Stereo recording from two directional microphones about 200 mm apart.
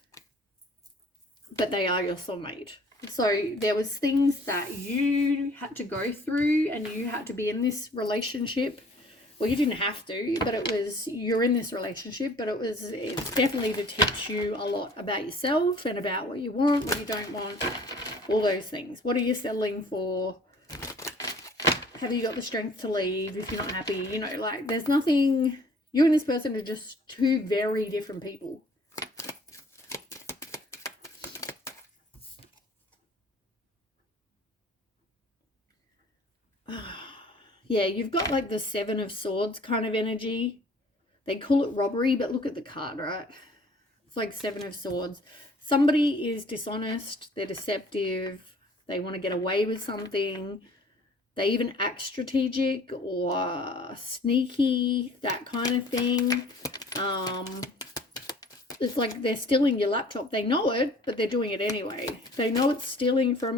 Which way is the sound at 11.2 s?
20° left (ahead or behind).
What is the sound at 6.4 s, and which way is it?
Speech, 5° left (ahead or behind).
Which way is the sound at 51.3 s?
25° left (ahead or behind).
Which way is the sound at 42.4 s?
25° left (ahead or behind).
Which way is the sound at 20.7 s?
15° left (ahead or behind).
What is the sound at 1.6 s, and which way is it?
Speech, 25° left (ahead or behind).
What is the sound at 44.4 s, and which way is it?
Speech, 20° left (ahead or behind).